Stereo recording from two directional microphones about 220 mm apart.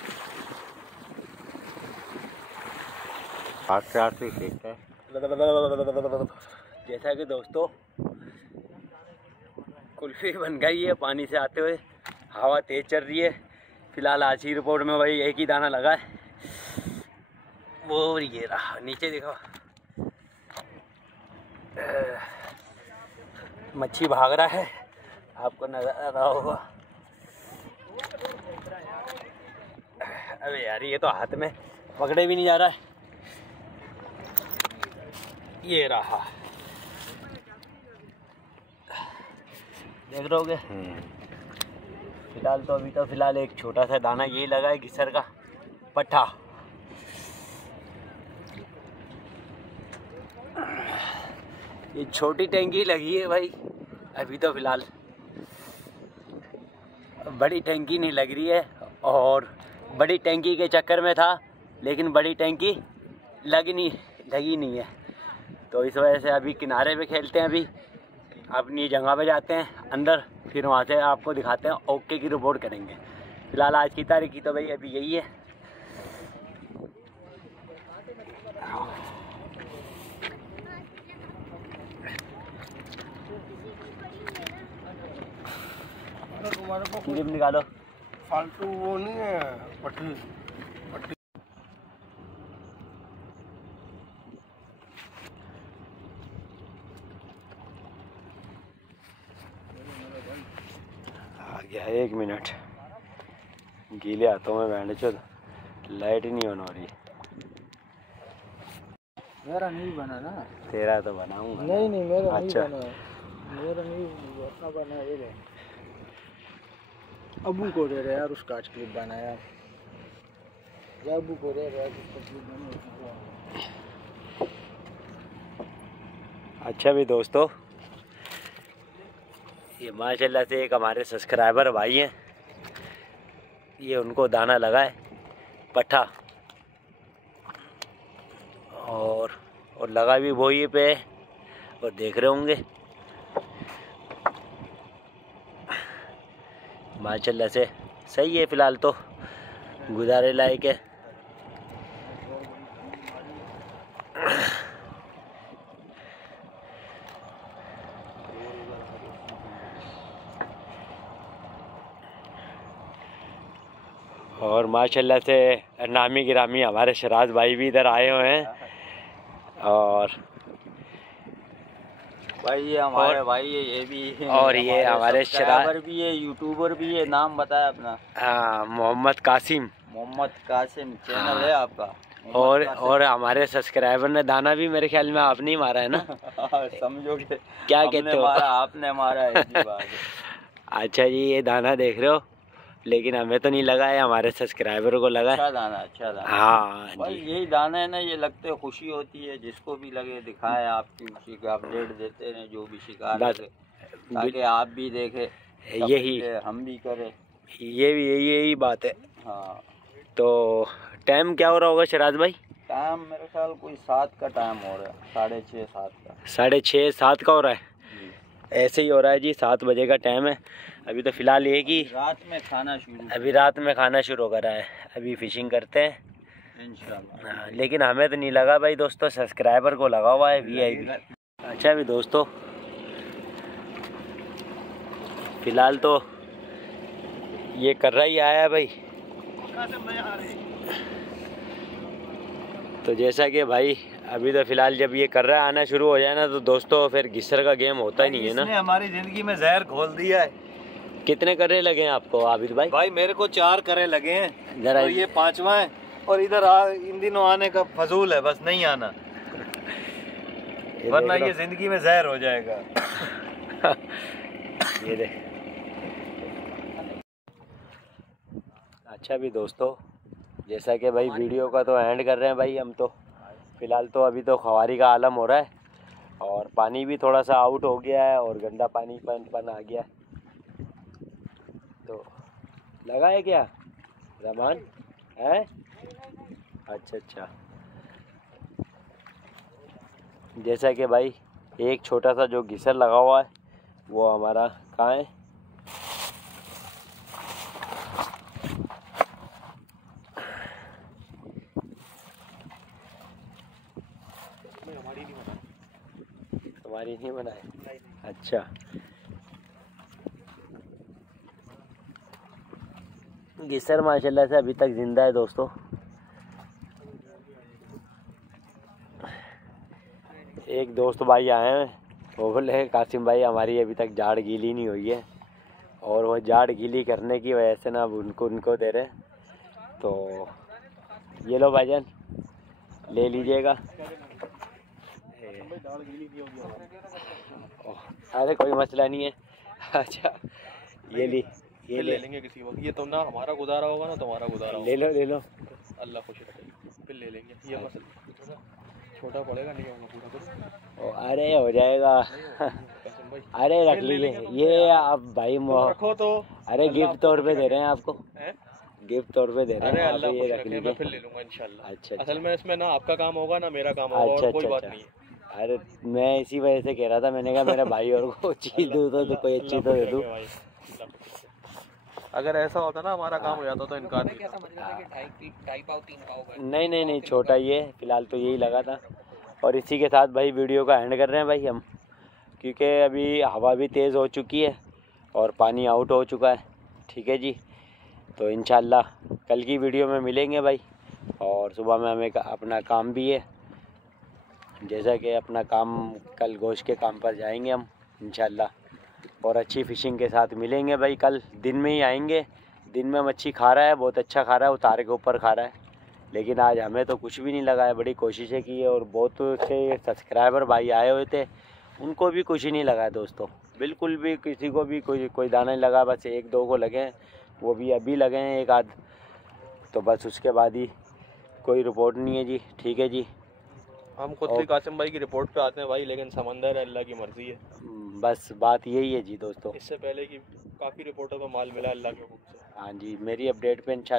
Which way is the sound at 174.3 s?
10° right (ahead or behind).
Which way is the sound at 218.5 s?
25° right (ahead or behind).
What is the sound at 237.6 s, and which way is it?
Speech, 20° right (ahead or behind).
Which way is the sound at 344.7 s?
35° left (ahead or behind).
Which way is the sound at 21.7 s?
5° left (ahead or behind).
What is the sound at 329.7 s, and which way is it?
Speech, 25° left (ahead or behind).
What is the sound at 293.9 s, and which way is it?
Speech, 35° left (ahead or behind).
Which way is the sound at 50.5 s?
20° left (ahead or behind).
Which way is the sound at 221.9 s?
35° left (ahead or behind).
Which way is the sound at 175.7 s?
25° right (ahead or behind).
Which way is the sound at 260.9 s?
5° right (ahead or behind).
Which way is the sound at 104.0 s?
5° right (ahead or behind).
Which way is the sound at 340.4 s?
40° left (ahead or behind).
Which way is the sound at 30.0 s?
10° left (ahead or behind).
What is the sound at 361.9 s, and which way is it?
Speech, 45° right (ahead or behind).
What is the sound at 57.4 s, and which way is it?
Speech, 10° left (ahead or behind).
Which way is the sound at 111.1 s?
35° left (ahead or behind).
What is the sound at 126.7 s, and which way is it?
Speech, 10° right (ahead or behind).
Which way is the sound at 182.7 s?
20° right (ahead or behind).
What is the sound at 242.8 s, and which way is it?
Speech, 25° right (ahead or behind).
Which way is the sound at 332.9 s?
25° left (ahead or behind).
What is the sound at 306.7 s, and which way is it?
Speech, 20° left (ahead or behind).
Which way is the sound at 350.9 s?
30° left (ahead or behind).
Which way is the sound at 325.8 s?
10° left (ahead or behind).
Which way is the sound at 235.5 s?
10° right (ahead or behind).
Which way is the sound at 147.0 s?
15° right (ahead or behind).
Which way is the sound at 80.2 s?
45° right (ahead or behind).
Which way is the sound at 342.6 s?
30° right (ahead or behind).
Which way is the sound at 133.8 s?
15° right (ahead or behind).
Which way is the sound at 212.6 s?
20° right (ahead or behind).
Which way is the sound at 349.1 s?
45° right (ahead or behind).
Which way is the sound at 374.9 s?
40° right (ahead or behind).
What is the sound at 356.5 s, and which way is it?
Speech, 25° left (ahead or behind).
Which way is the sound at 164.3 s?
5° right (ahead or behind).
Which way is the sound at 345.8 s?
40° right (ahead or behind).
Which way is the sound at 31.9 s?
15° left (ahead or behind).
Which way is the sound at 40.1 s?
20° left (ahead or behind).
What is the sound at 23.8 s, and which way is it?
Speech, 10° left (ahead or behind).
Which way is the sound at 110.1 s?
20° left (ahead or behind).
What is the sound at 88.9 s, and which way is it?
Speech, centre (ahead or behind).